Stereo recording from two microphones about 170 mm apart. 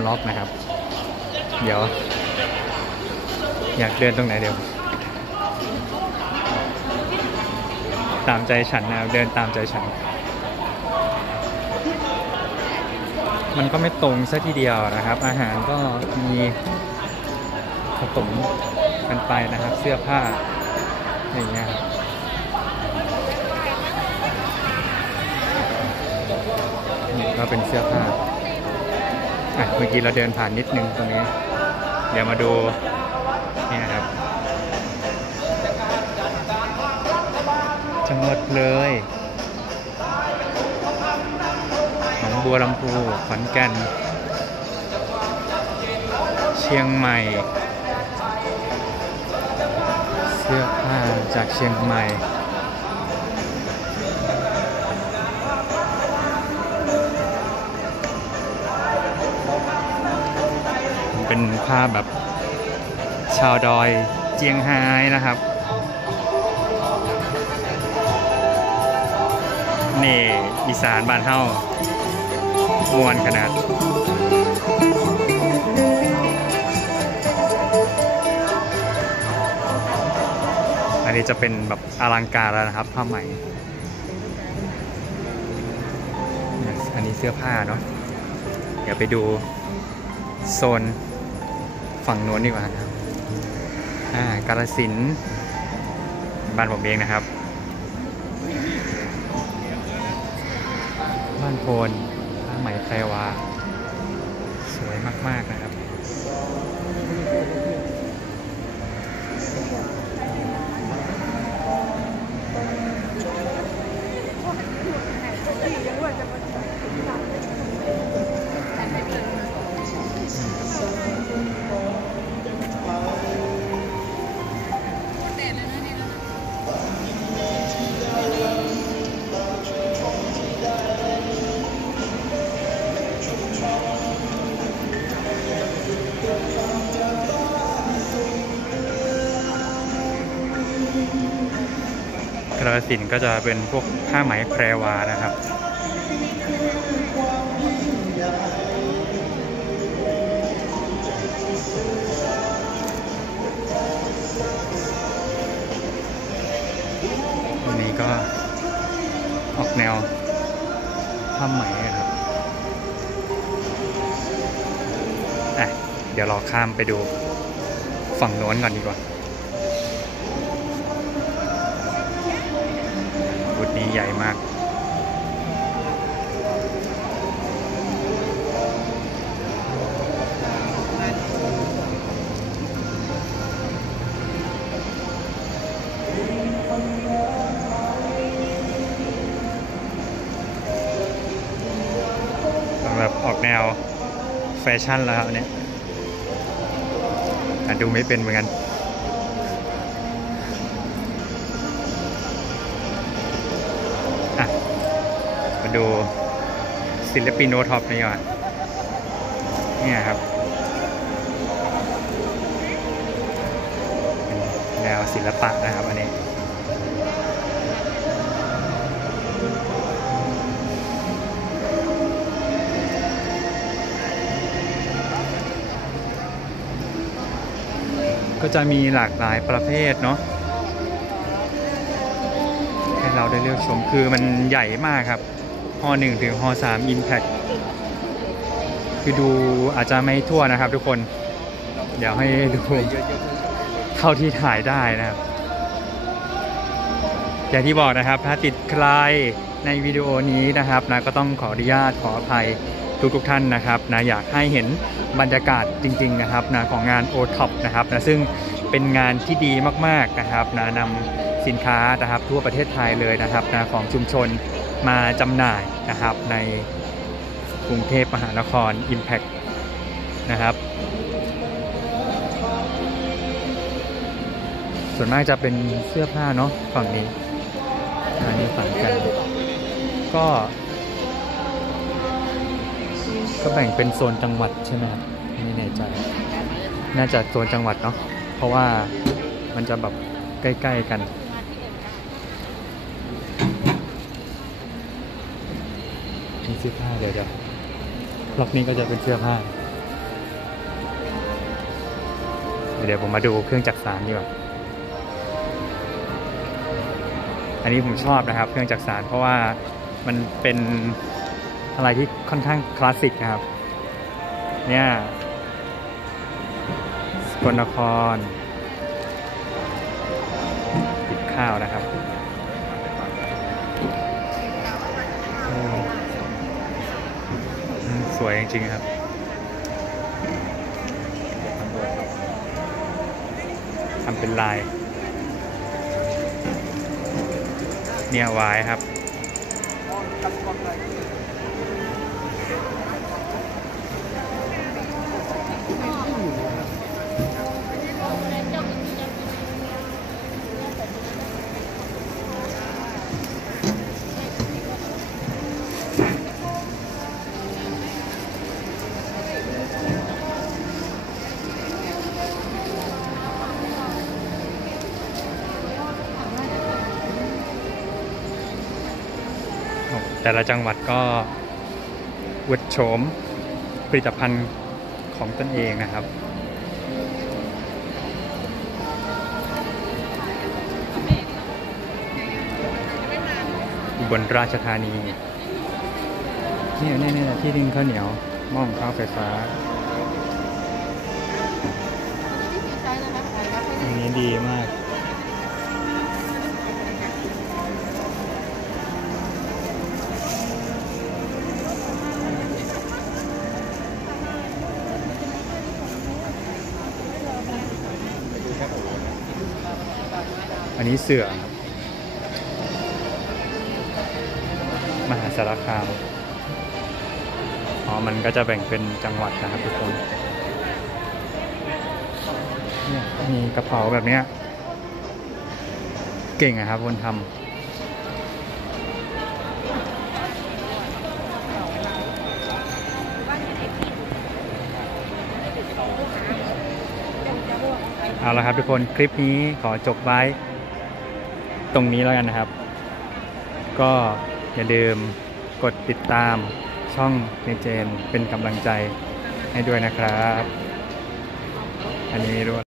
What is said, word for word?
ล็อกนะครับเดี๋ยวอยากเดินตรงไหนเดี๋ยวตามใจฉันนะเดินตามใจฉันมันก็ไม่ตรงซะทีเดียวนะครับอาหารก็มีผสมกันไปนะครับเสื้อผ้าอย่างเงี้ยนี่ก็เป็นเสื้อผ้าอ่ะเมื่อกี้เราเดินผ่านนิดนึงตรงนี้เดี๋ยวมาดูนี่ครับจังหวัดเลยหนองบัวลำพูขอนแก่นเชียงใหม่เสื้อผ้าจากเชียงใหม่เป็นผ้าแบบชาวดอยเจียงไฮ้นะครับนี่อีสานบ้านเฮามวนขนาดอันนี้จะเป็นแบบอลังการแล้วนะครับผ้าไหมอันนี้เสื้อผ้าเนาะเดี๋ยวไปดูโซนฝั่งโน้นดีกว่าครับอ่ากาฬสินธุ์บ้านผมเองนะครับบ้านโพนผ้าไหมแพรวาสวยมากๆนะครับกาฬสินธุ์ก็จะเป็นพวกผ้าไหมแพรวานะครับวันนี้ก็ออกแนวผ้าไหมนะครับอ่ะเดี๋ยวเราข้ามไปดูฝั่งโน้นก่อนดีกว่าบูธนี้ใหญ่มากแบบออกแนวแฟชั่นแล้วครับเนี่ยดูไม่เป็นเหมือนกันมาดูศิลปินโนท็อปนี่ก่อนเนี่ยครับแนวศิลปะนะครับอันนี้ก็จะมีหลากหลายประเภทเนาะให้เราได้เลือกชมคือมันใหญ่มากครับ ฮอหนึ่งถึงฮอสาม Impact คือดูอาจจะไม่ทั่วนะครับทุกคนเดี๋ยวให้ดูเท่าที่ถ่ายได้นะครับอย่างที่บอกนะครับถ้าติดใครในวิดีโอนี้นะครับนะก็ต้องขออนุญาตขออภัยทุกทุกท่านนะครับนะอยากให้เห็นบรรยากาศจริงๆนะครับนะของงาน โอ ท็อป นะครับนะซึ่งเป็นงานที่ดีมากๆนะครับนะนำสินค้านะครับทั่วประเทศไทยเลยนะครับนะของชุมชนมาจำหน่ายนะครับในกรุงเทพมหานคร Impact นะครับส่วนมากจะเป็นเสื้อผ้าเนาะฝั่งนี้อันนี้ฝั่งกันก็ก็แบ่งเป็นโซนจังหวัดใช่ไหมไม่แน่ใจน่าจะโซนจังหวัดเนาะเพราะว่ามันจะแบบใกล้ๆกันมีเสื้อผ้าเดี๋ยวเดี๋ยวล็อกนี้ก็จะเป็นเสื้อผ้าเดี๋ยวผมมาดูเครื่องจักสานดีกว่าอันนี้ผมชอบนะครับเครื่องจักสานเพราะว่ามันเป็นอะไรที่ค่อนข้างคลาสสิกนะครับเนี่ยสกลนครติดข้าวนะครับสวยจริงๆครับทำเป็นลายเนี่ยวายครับแต่ละจังหวัดก็อวดโฉมผลิตภัณฑ์ของตนเองนะครับอุบลราชธานีนี่นี่นี่ที่ดินข้าวเหนียวหม้อข้าวไฟฟ้าอันนี้ดีมากอันนี้เสือมหาสารคามอ๋อมันก็จะแบ่งเป็นจังหวัดนะครับทุกคนเนี่ยมีกระเป๋าแบบนี้เก่งนะครับคนทำเอาละครับทุกคนคลิปนี้ขอจบไว้ตรงนี้แล้วกันนะครับก็อย่าลืมกดติดตามช่องเนเจนเป็นกำลังใจให้ด้วยนะครับอันนี้ด้วย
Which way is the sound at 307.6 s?
20° left (ahead or behind).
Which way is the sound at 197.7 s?
15° left (ahead or behind).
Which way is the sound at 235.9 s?
5° left (ahead or behind).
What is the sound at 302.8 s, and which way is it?
Speech, 15° left (ahead or behind).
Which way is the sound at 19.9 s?
10° left (ahead or behind).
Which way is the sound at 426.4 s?
20° left (ahead or behind).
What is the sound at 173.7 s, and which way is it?
Speech, 10° left (ahead or behind).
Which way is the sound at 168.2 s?
10° left (ahead or behind).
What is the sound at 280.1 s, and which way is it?
Speech, 20° left (ahead or behind).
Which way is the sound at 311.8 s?
20° left (ahead or behind).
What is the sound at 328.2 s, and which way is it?
Speech, centre (ahead or behind).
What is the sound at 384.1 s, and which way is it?
Speech, 10° left (ahead or behind).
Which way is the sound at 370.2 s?
5° left (ahead or behind).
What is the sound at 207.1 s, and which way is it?
Speech, 15° left (ahead or behind).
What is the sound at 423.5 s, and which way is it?
Speech, 20° left (ahead or behind).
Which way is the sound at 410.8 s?
20° left (ahead or behind).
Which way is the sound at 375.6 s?
10° left (ahead or behind).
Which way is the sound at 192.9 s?
10° left (ahead or behind).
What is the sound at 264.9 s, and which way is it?
Speech, 10° left (ahead or behind).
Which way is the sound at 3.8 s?
10° left (ahead or behind).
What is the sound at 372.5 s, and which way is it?
A man's voice, 10° left (ahead or behind).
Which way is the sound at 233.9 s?
15° left (ahead or behind).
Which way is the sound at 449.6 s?
10° left (ahead or behind).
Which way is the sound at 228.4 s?
25° left (ahead or behind).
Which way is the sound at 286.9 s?
25° left (ahead or behind).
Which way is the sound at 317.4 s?
15° left (ahead or behind).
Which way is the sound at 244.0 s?
15° left (ahead or behind).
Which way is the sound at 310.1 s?
10° left (ahead or behind).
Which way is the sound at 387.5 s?
25° left (ahead or behind).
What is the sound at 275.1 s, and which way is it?
Speech, 15° left (ahead or behind).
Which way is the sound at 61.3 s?
30° left (ahead or behind).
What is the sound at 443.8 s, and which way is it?
A man's voice, 25° left (ahead or behind).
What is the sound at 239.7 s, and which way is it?
Speech, 15° left (ahead or behind).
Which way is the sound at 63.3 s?
30° left (ahead or behind).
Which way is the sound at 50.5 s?
25° left (ahead or behind).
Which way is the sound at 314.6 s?
15° left (ahead or behind).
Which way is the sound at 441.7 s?
25° left (ahead or behind).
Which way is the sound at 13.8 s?
10° left (ahead or behind).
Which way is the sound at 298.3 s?
35° left (ahead or behind).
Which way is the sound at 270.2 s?
5° left (ahead or behind).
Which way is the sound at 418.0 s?
Centre (ahead or behind).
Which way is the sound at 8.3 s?
10° left (ahead or behind).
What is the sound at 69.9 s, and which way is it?
Speech, 20° left (ahead or behind).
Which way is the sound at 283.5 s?
20° left (ahead or behind).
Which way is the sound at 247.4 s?
10° left (ahead or behind).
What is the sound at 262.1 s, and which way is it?
Speech, 20° left (ahead or behind).